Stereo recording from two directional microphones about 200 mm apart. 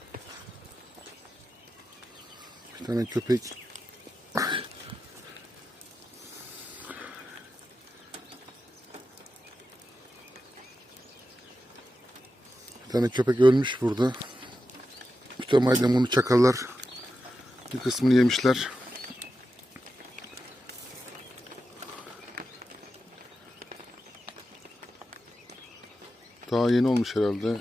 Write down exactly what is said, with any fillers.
Bir tane köpek bir tane köpek ölmüş burada. Bütün maydanozu çakallar bir kısmını yemişler. Daha yeni olmuş herhalde.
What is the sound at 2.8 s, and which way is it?
Speech, 20° right (ahead or behind).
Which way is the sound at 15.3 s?
25° right (ahead or behind).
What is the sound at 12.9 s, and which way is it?
Speech, 20° right (ahead or behind).